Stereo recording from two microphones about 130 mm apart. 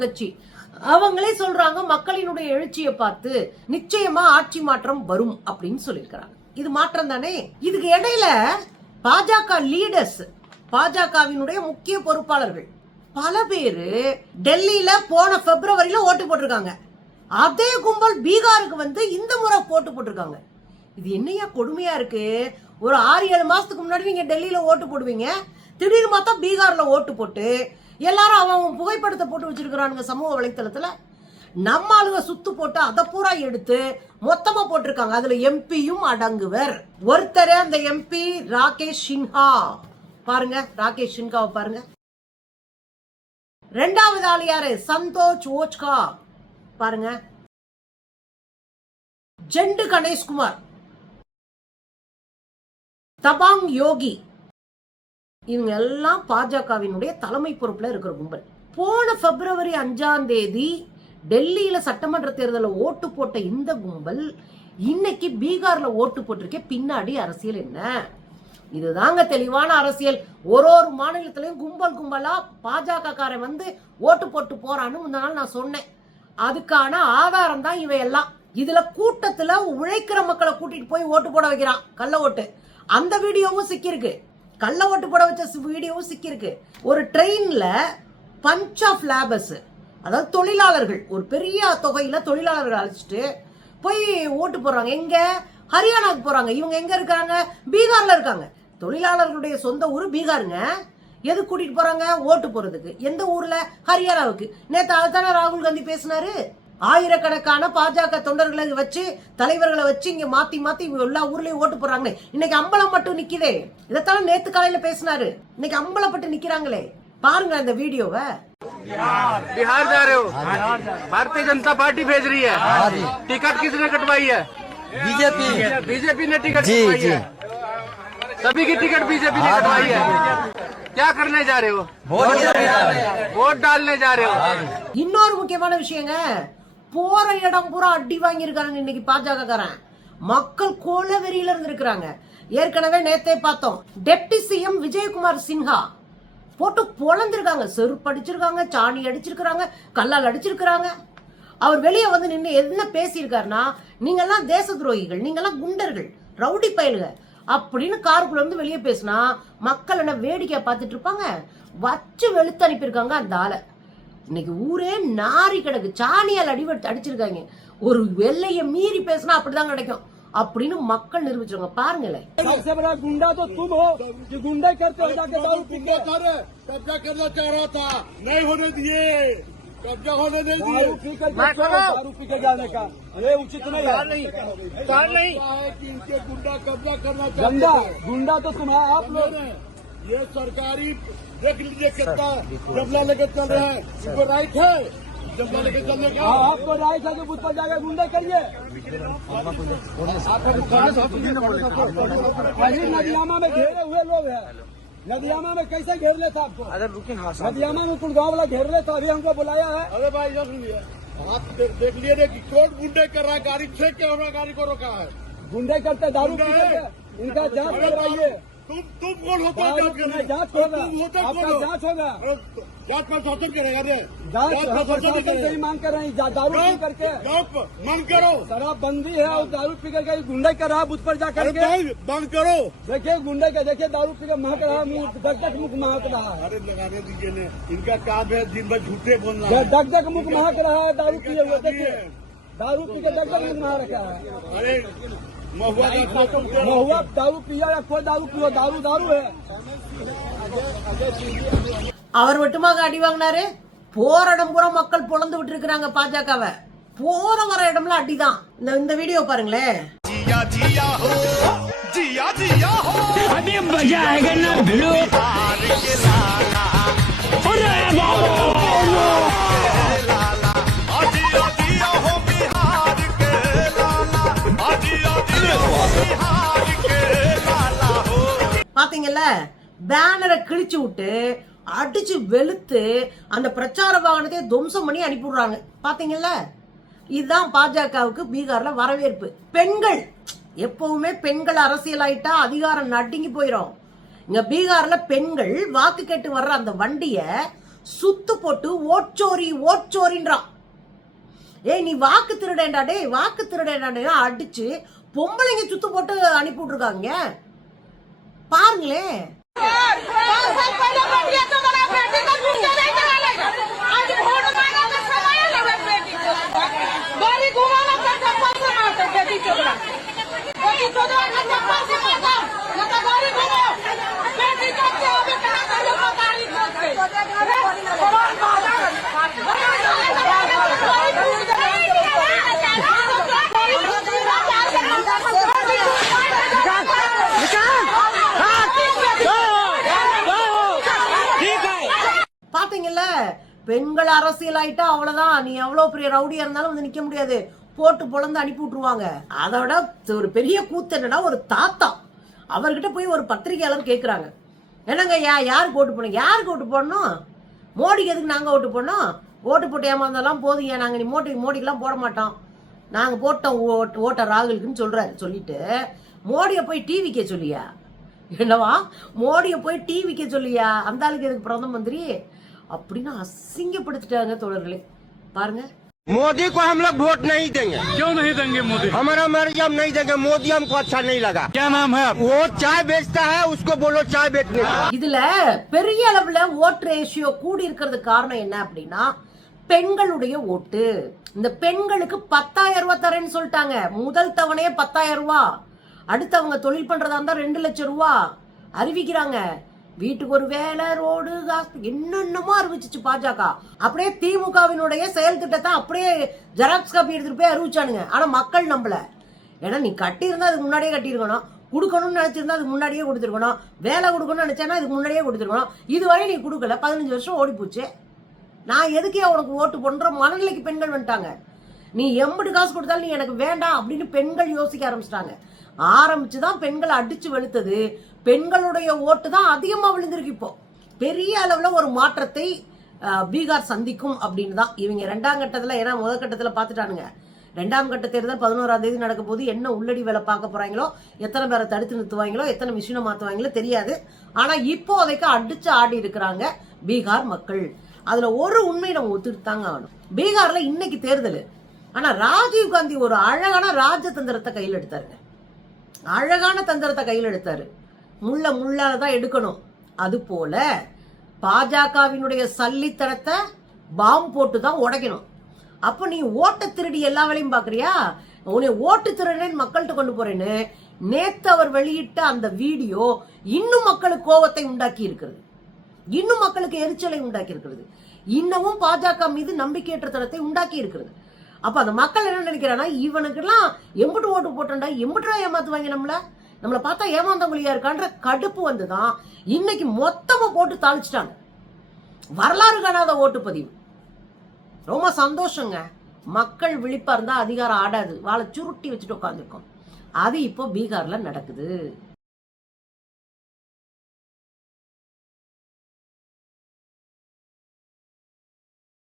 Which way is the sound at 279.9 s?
5° right (ahead or behind).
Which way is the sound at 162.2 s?
5° right (ahead or behind).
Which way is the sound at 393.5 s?
10° right (ahead or behind).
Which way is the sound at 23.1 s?
5° right (ahead or behind).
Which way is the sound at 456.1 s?
5° right (ahead or behind).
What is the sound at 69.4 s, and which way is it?
A woman's voice, 10° right (ahead or behind).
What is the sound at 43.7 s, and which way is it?
A woman's voice, 10° right (ahead or behind).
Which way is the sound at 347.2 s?
5° right (ahead or behind).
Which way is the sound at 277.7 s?
Centre (ahead or behind).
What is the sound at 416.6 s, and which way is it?
A woman's voice, 5° right (ahead or behind).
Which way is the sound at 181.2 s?
40° right (ahead or behind).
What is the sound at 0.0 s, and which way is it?
A woman's voice, 5° right (ahead or behind).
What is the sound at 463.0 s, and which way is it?
A woman's voice, 5° right (ahead or behind).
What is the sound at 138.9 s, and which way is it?
A woman's voice, 10° right (ahead or behind).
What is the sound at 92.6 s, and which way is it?
A woman's voice, 5° right (ahead or behind).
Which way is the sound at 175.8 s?
60° right (ahead or behind).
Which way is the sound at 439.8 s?
10° right (ahead or behind).